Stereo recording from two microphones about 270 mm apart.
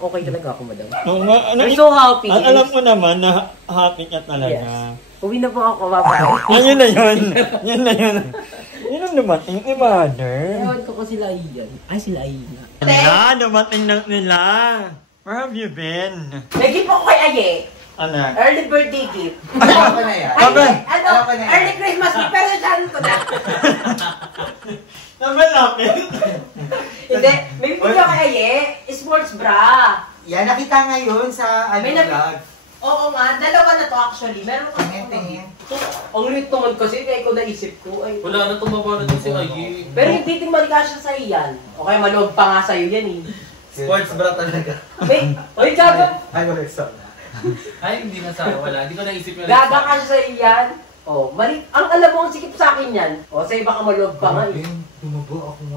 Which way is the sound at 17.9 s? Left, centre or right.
Centre.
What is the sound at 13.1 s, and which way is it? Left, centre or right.
Speech, left.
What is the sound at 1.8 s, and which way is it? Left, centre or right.
Speech, centre.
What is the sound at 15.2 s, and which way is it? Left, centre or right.
Speech, centre.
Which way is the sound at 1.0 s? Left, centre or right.
Right.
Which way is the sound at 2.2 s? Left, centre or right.
Right.